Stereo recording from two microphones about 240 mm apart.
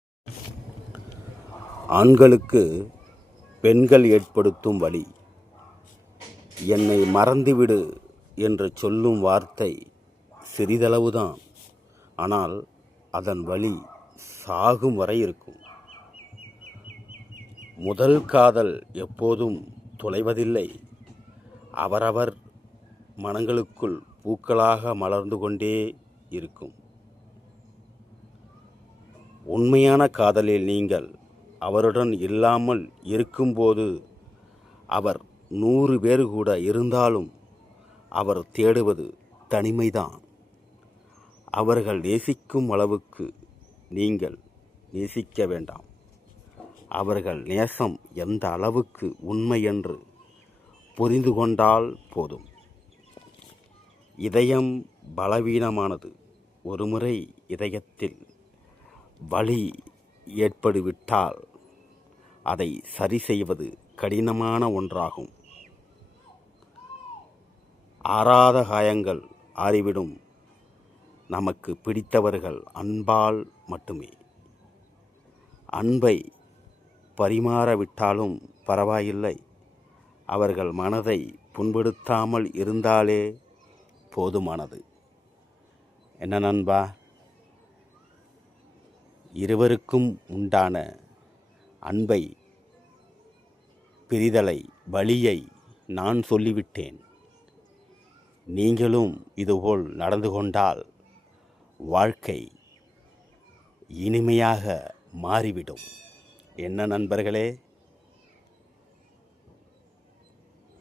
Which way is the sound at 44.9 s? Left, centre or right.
Centre.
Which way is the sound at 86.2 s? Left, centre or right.
Centre.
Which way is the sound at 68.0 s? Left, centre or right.
Centre.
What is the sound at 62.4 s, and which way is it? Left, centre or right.
Speech, centre.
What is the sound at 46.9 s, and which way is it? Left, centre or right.
Speech, centre.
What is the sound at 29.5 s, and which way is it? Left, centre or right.
Speech, centre.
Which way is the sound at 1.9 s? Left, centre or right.
Centre.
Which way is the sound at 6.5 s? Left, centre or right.
Centre.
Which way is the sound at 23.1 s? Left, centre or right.
Centre.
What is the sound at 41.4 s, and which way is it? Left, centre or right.
Speech, centre.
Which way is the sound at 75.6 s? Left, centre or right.
Centre.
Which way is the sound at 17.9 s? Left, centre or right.
Centre.